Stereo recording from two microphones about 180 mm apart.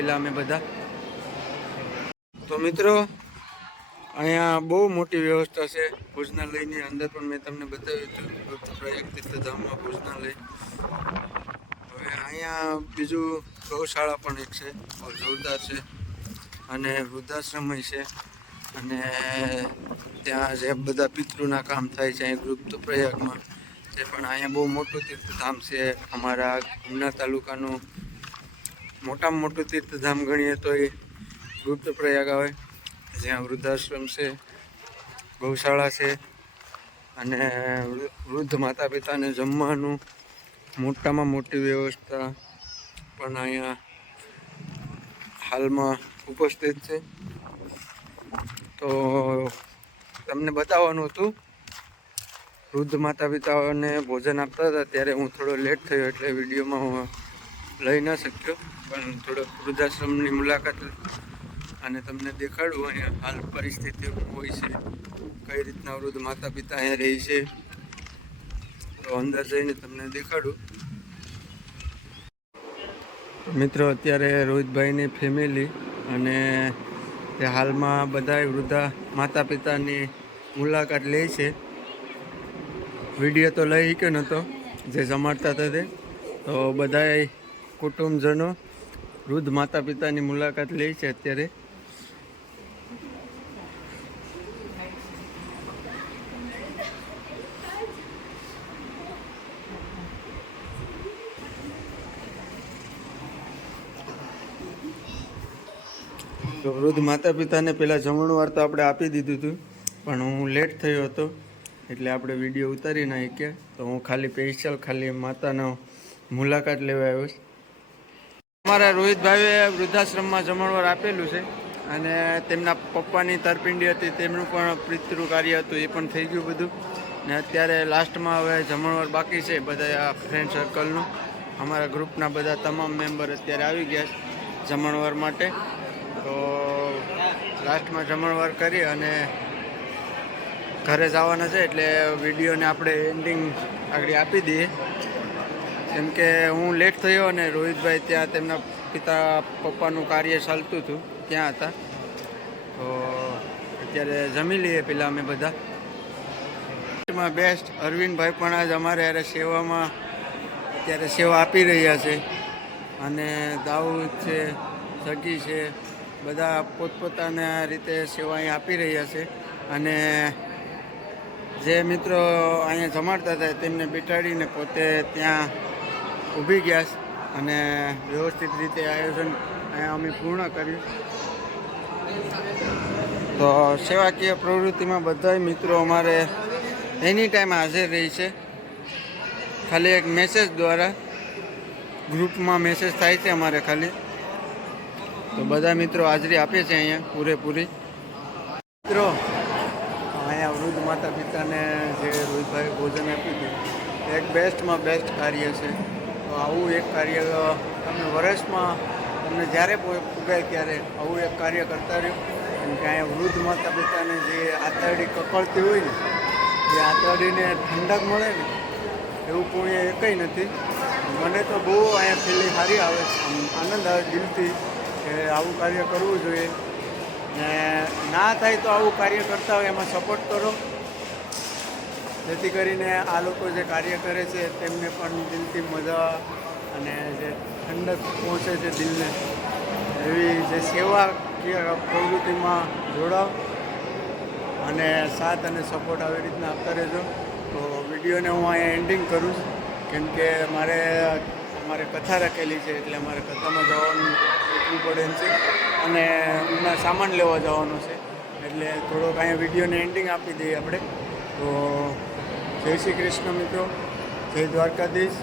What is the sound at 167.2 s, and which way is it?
A man's voice, centre (ahead or behind).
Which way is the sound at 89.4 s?
10° right (ahead or behind).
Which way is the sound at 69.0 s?
5° left (ahead or behind).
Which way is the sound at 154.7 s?
10° right (ahead or behind).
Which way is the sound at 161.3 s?
Centre (ahead or behind).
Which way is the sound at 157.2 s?
5° right (ahead or behind).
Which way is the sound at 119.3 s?
5° right (ahead or behind).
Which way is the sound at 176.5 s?
5° right (ahead or behind).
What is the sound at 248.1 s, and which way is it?
Speech, centre (ahead or behind).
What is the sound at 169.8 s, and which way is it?
A man's voice, 5° right (ahead or behind).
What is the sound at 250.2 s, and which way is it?
Speech, centre (ahead or behind).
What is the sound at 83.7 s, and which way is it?
A man's voice, centre (ahead or behind).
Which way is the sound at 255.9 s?
Centre (ahead or behind).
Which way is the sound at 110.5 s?
5° right (ahead or behind).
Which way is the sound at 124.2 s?
5° right (ahead or behind).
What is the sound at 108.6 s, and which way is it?
Speech, 5° right (ahead or behind).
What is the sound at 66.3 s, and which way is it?
A man's voice, 5° left (ahead or behind).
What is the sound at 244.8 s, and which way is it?
Speech, centre (ahead or behind).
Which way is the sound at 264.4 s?
Centre (ahead or behind).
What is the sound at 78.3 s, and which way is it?
A man's voice, centre (ahead or behind).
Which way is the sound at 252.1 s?
Centre (ahead or behind).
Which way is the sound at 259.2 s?
Centre (ahead or behind).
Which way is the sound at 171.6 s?
Centre (ahead or behind).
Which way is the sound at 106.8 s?
5° right (ahead or behind).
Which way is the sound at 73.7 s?
40° left (ahead or behind).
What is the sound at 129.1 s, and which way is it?
Speech, 5° right (ahead or behind).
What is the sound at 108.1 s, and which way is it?
Speech, 30° right (ahead or behind).